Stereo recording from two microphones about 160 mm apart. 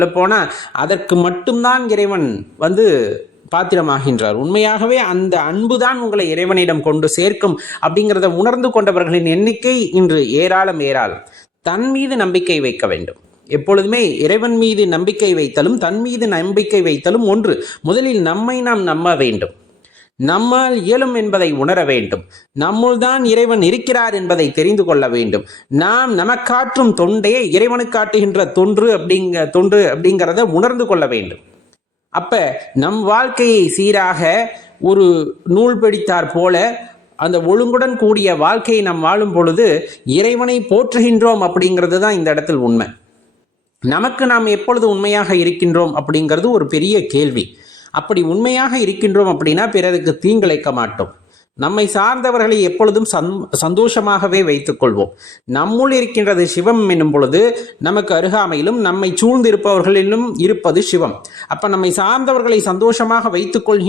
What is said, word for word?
போனால் அதற்கு மட்டும்தான் இறைவன் வந்து பாத்திரமாகின்றார். உண்மையாகவே அந்த அன்பு தான் உங்களை இறைவனிடம் கொண்டு சேர்க்கும் அப்படிங்கிறத உணர்ந்து கொண்டவர்களின் எண்ணிக்கை இன்று ஏராளம் ஏராளம். தன் மீது நம்பிக்கை வைக்க வேண்டும். எப்பொழுதுமே இறைவன் மீது நம்பிக்கை வைத்தலும் தன் மீது நம்பிக்கை வைத்தலும் ஒன்று. முதலில் நம்மை நாம் நம்ப வேண்டும். நம்மால் இயலும் என்பதை உணர வேண்டும். நம்முள் தான் இறைவன் இருக்கிறார் என்பதை தெரிந்து கொள்ள வேண்டும். நாம் நமக்காற்றும் தொண்டையே இறைவனுக்கு காட்டுகின்ற தொன்று அப்படிங்க தொன்று அப்படிங்கிறத உணர்ந்து கொள்ள வேண்டும். அப்ப நம் வாழ்க்கையை சீராக ஒரு நூல் பிடித்தார் போல அந்த ஒழுங்குடன் கூடிய வாழ்க்கையை நாம் வாழும் பொழுது இறைவனை போற்றுகின்றோம் அப்படிங்கிறது தான் இந்த இடத்தில் உண்மை. நமக்கு நாம் எப்பொழுது உண்மையாக இருக்கின்றோம் அப்படிங்கிறது ஒரு பெரிய கேள்வி. அப்படி உண்மையாக இருக்கின்றோம் அப்படின்னா பிறருக்கு தீங்கிழைக்க மாட்டோம். நம்மை சார்ந்தவர்களை எப்பொழுதும் சந் சந்தோஷமாகவே வைத்துக் கொள்வோம். நம்முள் இருக்கின்றது சிவம் என்னும் பொழுது நமக்கு அருகாமையிலும் நம்மை சூழ்ந்திருப்பவர்களிலும் இருப்பது சிவம். அப்ப நம்மை சார்ந்தவர்களை சந்தோஷமாக வைத்துக் கொள்கின்ற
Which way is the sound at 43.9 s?
20° left (ahead or behind).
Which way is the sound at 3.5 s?
25° left (ahead or behind).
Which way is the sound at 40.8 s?
20° left (ahead or behind).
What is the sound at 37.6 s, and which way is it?
A man's voice, 15° left (ahead or behind).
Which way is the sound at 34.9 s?
35° left (ahead or behind).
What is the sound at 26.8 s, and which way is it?
Speech, 10° left (ahead or behind).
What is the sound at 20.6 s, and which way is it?
Speech, 35° left (ahead or behind).